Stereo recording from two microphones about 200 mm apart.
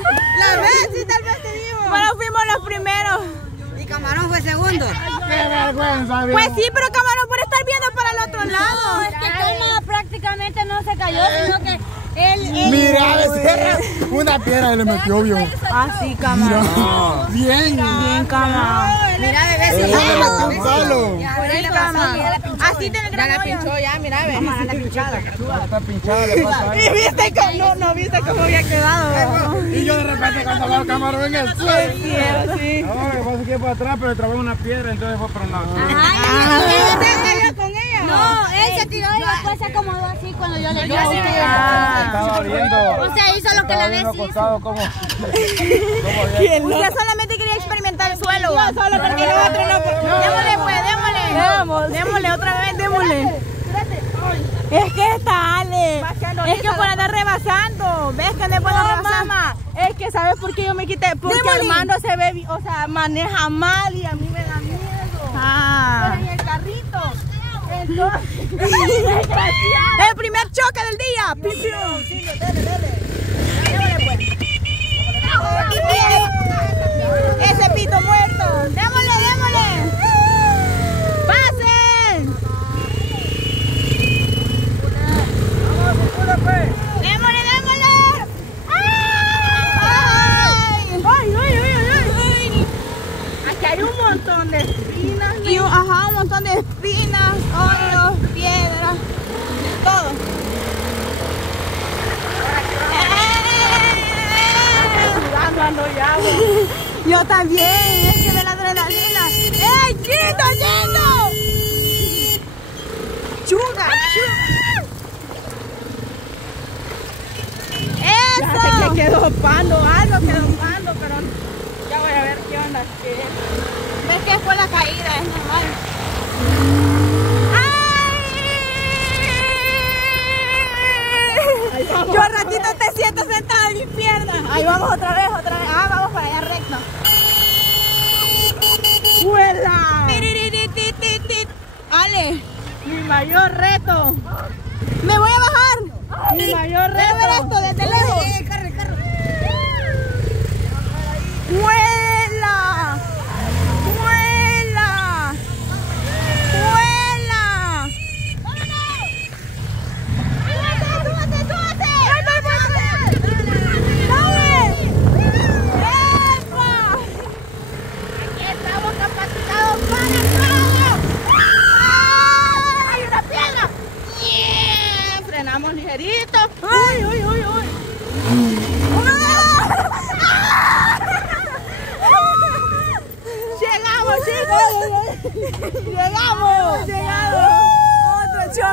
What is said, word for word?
La vez, sí, tal vez te digo. Bueno, fuimos los primeros. Y Camarón fue segundo. Qué vergüenza, Dios. Pues sí, pero Camarón por estar viendo para el otro lado. No, es que Cama prácticamente no se cayó, sino que él... él Mira, Becerra, una piedra le metió, obvio. Ah, sí, Camarón. No. Bien. Bien, Camarón. Mira, bebé, sí. Un palo. Así te ya la pinchó, ya, mira, bebé. Está pinchada. Está pinchada, le pasa. Y viste cómo, no, no viste cómo había quedado. Y yo de repente cuando veo Camarón en el suelo. Sí, sí. No, me pasa que para atrás, pero trabó una piedra, entonces fue para un lado. Ajá. ¿Usted con ella? No, él se tiró y después se acomodó así cuando yo le dije. Estaba viendo. O sea, hizo lo que la vez hizo. Usted solamente quería experimentar el suelo. No, solo porque el otro no. Démosle, pues, démosle. Vamos. Démosle otra vez, démosle. Es que está Ale. Es que por andar rebasando. ¿Ves que no puedo rebasar más? Es que ¿sabes por qué yo me quité? Porque Armando se ve, o sea, maneja mal y a mí me da miedo. Ah. Pero en el carrito. Entonces, el primer choque del día. Pipión. Sí, dale, dale. Ese pito muerto. Démosle, démosle. Pasen. Démosle, démosle. Ay, ay, ay, ay. Aquí hay un montón de espinas. Y un, ajá, un montón de espinas, hoyos, piedras, todo. Ando ya, yo también, es que de la adrenalina. ¡Ey, Chito, Chito! ¡Chunga, chunga! ¡Eso! Ya que quedó pando, algo quedó pando, pero ya voy a ver qué onda. ¿Ves que fue la caída? Es normal. Yo al ratito te siento sentada en mi pierna. Ahí vamos otra vez, otra vez. Ah, vamos para allá recto. ¡Huela! Ale, mi mayor reto. Me voy a bajar. Mi mayor reto. Quiero ver esto desde lejos. Eh, carre, carre. ¡Huela! ¡Huela! ¡Huela! Frenamos ligerito. Uy, uy, uy, uy. Llegamos, chicos. Llegamos, llegamos.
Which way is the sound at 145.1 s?
20° left (ahead or behind).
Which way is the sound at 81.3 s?
55° left (ahead or behind).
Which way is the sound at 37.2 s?
55° right (ahead or behind).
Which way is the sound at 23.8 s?
40° right (ahead or behind).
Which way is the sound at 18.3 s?
Centre (ahead or behind).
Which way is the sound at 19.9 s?
Centre (ahead or behind).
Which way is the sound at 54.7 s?
Centre (ahead or behind).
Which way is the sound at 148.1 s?
45° left (ahead or behind).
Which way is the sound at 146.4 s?
35° left (ahead or behind).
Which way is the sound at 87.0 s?
35° left (ahead or behind).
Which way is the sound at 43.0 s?
60° left (ahead or behind).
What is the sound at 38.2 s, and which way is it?
Speech, 70° left (ahead or behind).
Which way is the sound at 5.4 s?
30° right (ahead or behind).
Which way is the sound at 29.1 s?
45° left (ahead or behind).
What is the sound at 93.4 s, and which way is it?
Vehicle, 60° left (ahead or behind).